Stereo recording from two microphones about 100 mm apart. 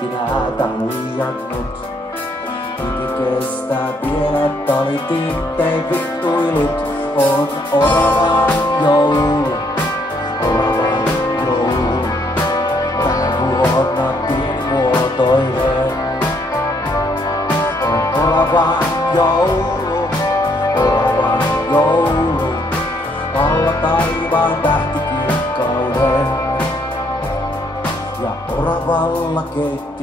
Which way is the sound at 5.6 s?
20° left (ahead or behind).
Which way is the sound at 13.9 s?
50° left (ahead or behind).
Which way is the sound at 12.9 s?
35° left (ahead or behind).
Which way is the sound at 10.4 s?
35° left (ahead or behind).